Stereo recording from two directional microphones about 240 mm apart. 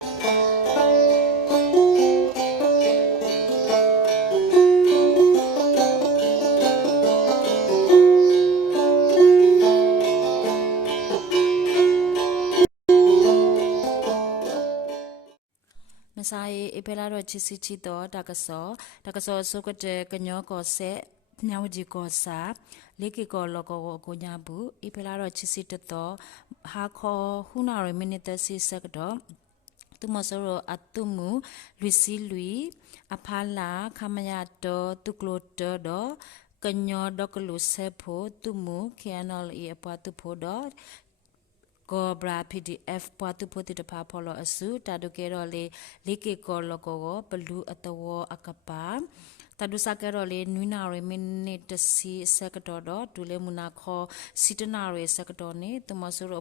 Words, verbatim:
Masai ipelaro chisichito takaso takaso sokate kanyo kose nyauji kosa leki ko loko konyabu ipelaro chisito hako hunaro minute si sekdo tumosoro atumu luisi lui aphala kamayato tukloto do kanyo doklu sepo tumu kianol i apatu podo Gobra P D F Patu Poti de Papolo Asu, Tadukerole, Liki Kologo, Pelu at the war Akapa, Tadusakerole, Nunari Minute Si Secatodo, Tule Munako, Sitanari Secatoni, Tomasuro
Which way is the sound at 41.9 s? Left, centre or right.
Left.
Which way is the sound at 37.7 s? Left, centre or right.
Left.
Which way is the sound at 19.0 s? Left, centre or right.
Left.